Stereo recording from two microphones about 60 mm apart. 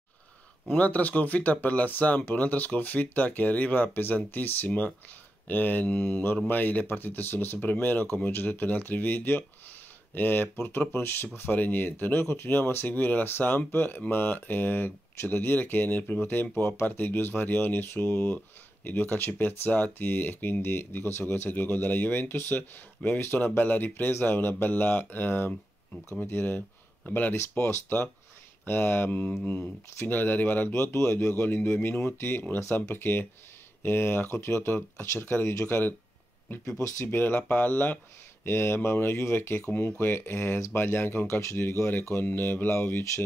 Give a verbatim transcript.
Un'altra sconfitta per la Samp, un'altra sconfitta che arriva pesantissima, eh, ormai le partite sono sempre meno, come ho già detto in altri video, eh, purtroppo non ci si può fare niente. Noi continuiamo a seguire la Samp, ma eh, c'è da dire che nel primo tempo, a parte i due svarioni su i due calci piazzati e quindi di conseguenza i due gol della Juventus, abbiamo visto una bella ripresa e una bella, eh, come dire, una bella risposta, Um, fino ad arrivare al due a due, due gol in due minuti. Una Samp che eh, ha continuato a cercare di giocare il più possibile la palla, eh, ma una Juve che comunque eh, sbaglia anche un calcio di rigore con eh, Vlahovic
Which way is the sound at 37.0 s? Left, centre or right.
Left.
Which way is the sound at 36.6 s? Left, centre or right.
Left.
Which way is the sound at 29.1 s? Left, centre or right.
Left.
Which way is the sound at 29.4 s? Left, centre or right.
Left.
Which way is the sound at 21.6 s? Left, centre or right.
Left.